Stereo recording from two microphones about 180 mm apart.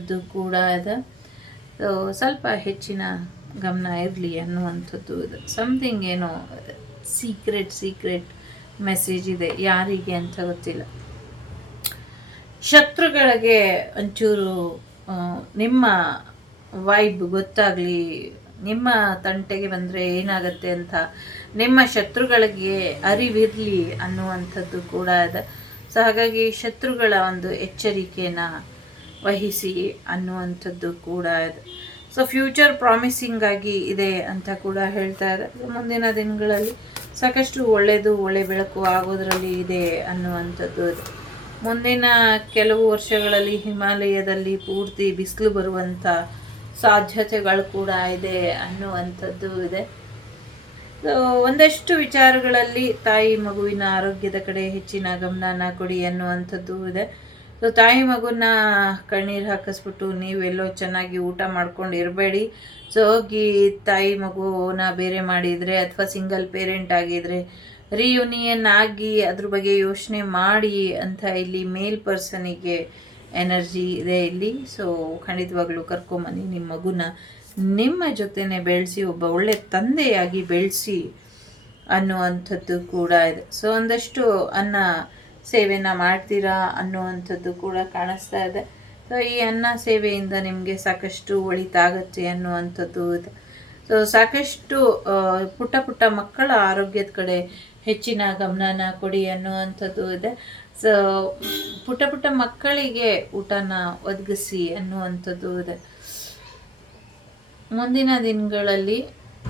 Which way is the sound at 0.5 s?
25° right (ahead or behind).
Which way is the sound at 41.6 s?
20° right (ahead or behind).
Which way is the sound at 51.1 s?
25° right (ahead or behind).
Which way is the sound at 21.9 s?
20° right (ahead or behind).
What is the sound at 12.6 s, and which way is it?
A woman's voice, 20° right (ahead or behind).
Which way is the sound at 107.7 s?
25° right (ahead or behind).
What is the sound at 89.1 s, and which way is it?
A woman's voice, 20° right (ahead or behind).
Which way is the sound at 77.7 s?
20° right (ahead or behind).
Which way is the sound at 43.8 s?
25° right (ahead or behind).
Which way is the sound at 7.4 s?
25° right (ahead or behind).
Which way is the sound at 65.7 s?
20° right (ahead or behind).